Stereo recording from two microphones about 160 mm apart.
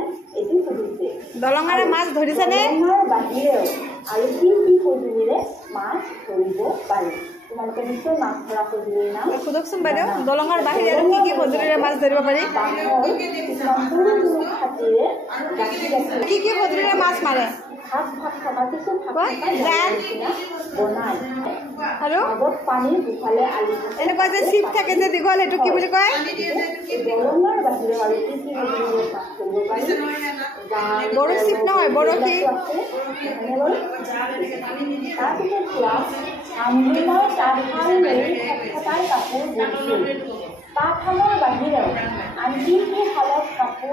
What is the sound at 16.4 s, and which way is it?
A woman's voice, 20° left (ahead or behind).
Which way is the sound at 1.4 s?
15° left (ahead or behind).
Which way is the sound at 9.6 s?
15° left (ahead or behind).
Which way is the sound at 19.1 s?
15° left (ahead or behind).